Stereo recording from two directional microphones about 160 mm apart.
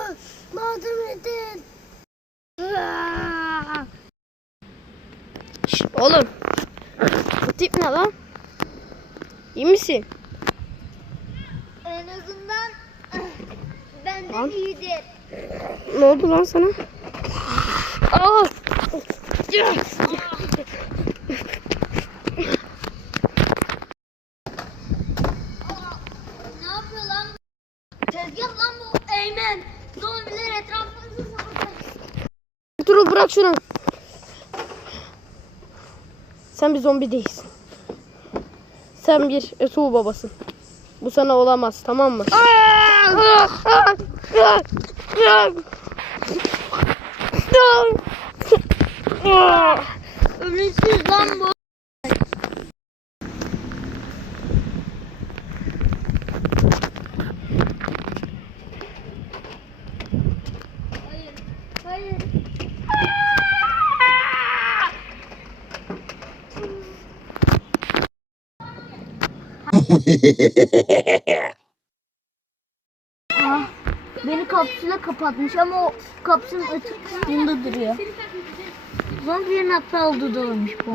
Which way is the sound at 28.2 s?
10° left (ahead or behind).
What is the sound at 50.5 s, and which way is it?
Speech, 40° right (ahead or behind).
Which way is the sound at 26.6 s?
20° left (ahead or behind).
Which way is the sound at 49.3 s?
20° left (ahead or behind).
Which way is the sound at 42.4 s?
45° right (ahead or behind).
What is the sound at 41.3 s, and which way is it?
Speech, 25° left (ahead or behind).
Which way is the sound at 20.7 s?
25° left (ahead or behind).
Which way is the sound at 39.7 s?
15° left (ahead or behind).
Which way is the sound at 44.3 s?
20° left (ahead or behind).